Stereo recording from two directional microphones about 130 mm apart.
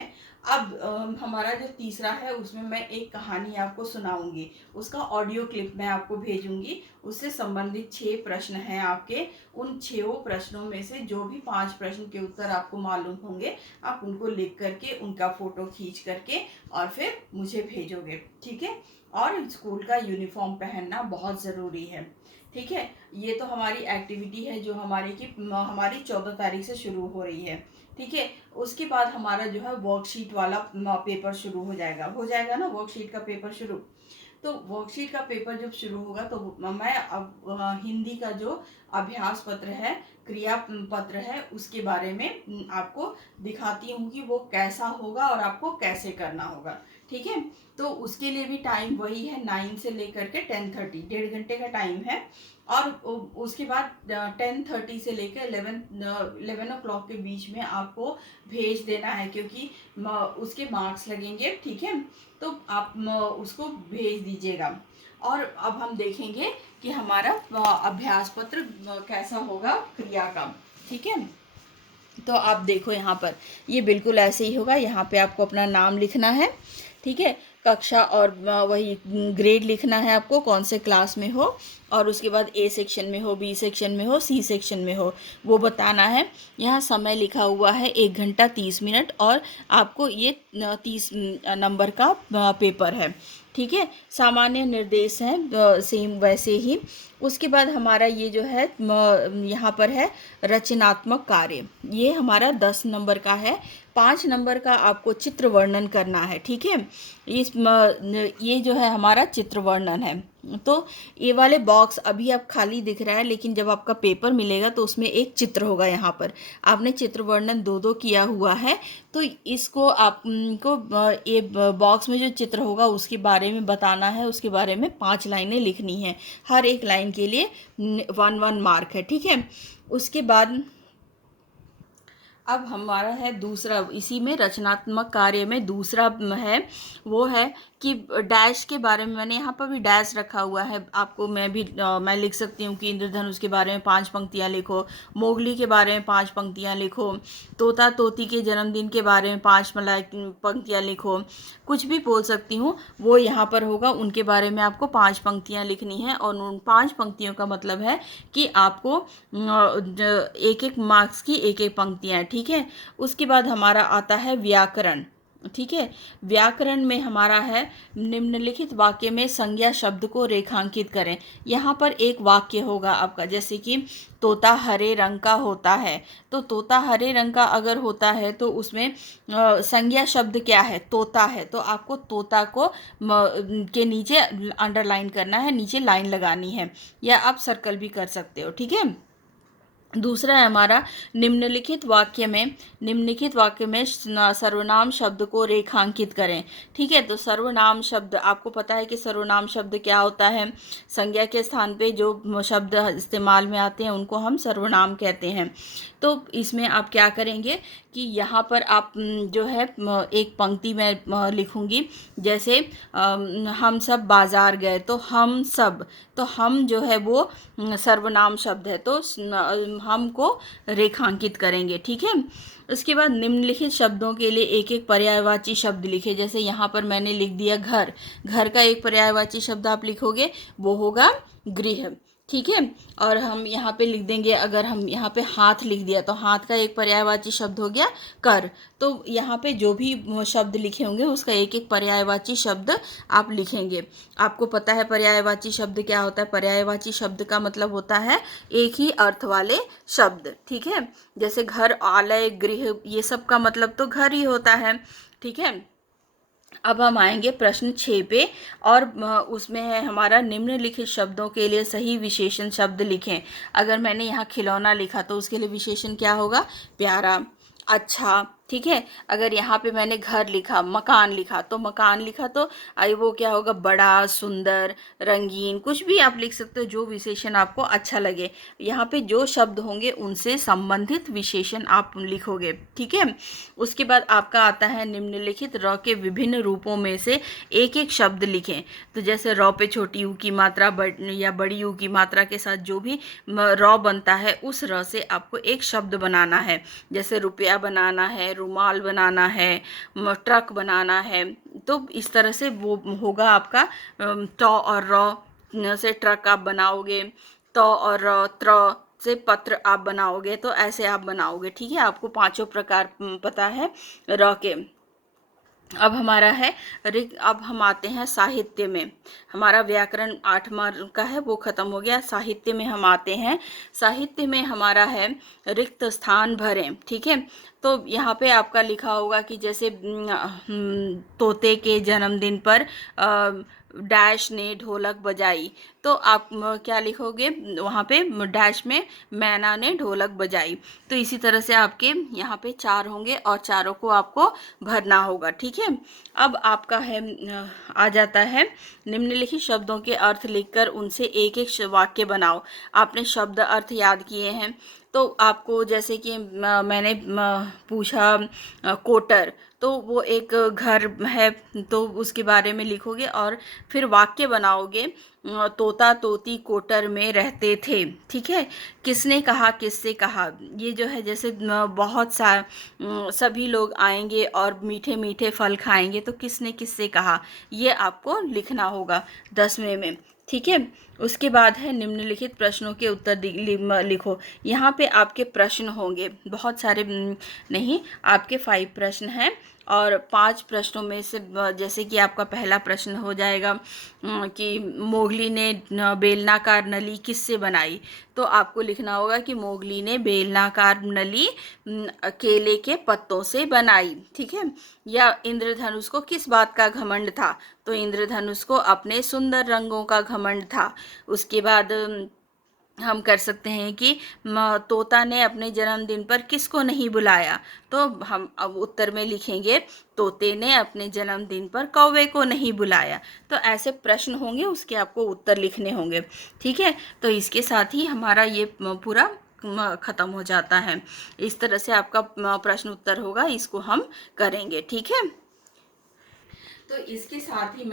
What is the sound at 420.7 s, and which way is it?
Speech, 40° left (ahead or behind).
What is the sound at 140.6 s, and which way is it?
Speech, 45° left (ahead or behind).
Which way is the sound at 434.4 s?
40° left (ahead or behind).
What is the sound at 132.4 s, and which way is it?
A woman's voice, 35° left (ahead or behind).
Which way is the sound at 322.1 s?
35° left (ahead or behind).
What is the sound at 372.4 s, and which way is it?
Speech, 40° left (ahead or behind).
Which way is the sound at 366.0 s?
5° left (ahead or behind).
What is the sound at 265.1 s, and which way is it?
A woman's voice, 35° left (ahead or behind).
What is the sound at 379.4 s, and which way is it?
Speech, 45° left (ahead or behind).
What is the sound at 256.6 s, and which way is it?
A woman's voice, 50° left (ahead or behind).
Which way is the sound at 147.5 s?
35° left (ahead or behind).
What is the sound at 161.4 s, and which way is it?
A woman's voice, 35° left (ahead or behind).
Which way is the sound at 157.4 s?
45° left (ahead or behind).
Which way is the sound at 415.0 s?
40° left (ahead or behind).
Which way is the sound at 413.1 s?
35° left (ahead or behind).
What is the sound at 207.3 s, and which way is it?
A woman's voice, 55° left (ahead or behind).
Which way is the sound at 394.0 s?
40° left (ahead or behind).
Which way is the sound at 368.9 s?
30° left (ahead or behind).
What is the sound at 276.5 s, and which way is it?
Speech, 40° left (ahead or behind).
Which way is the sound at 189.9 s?
55° left (ahead or behind).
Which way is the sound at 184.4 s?
50° left (ahead or behind).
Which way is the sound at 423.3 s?
40° left (ahead or behind).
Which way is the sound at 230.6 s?
40° left (ahead or behind).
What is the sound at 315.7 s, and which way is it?
Speech, 50° left (ahead or behind).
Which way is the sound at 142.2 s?
35° left (ahead or behind).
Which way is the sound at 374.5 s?
30° left (ahead or behind).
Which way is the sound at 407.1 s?
20° left (ahead or behind).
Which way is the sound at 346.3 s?
50° left (ahead or behind).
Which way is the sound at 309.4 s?
25° left (ahead or behind).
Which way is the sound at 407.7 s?
35° left (ahead or behind).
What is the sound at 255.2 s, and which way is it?
A woman's voice, 35° left (ahead or behind).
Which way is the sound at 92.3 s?
55° left (ahead or behind).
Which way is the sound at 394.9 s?
30° left (ahead or behind).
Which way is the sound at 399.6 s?
35° left (ahead or behind).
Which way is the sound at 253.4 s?
25° left (ahead or behind).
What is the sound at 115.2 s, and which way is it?
A woman's voice, 90° left.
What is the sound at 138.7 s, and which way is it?
A woman's voice, 40° left (ahead or behind).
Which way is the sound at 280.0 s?
40° left (ahead or behind).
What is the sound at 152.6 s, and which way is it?
A woman's voice, 45° left (ahead or behind).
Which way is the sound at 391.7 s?
30° left (ahead or behind).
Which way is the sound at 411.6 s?
40° left (ahead or behind).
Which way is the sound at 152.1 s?
25° left (ahead or behind).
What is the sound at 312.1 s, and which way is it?
Speech, 45° left (ahead or behind).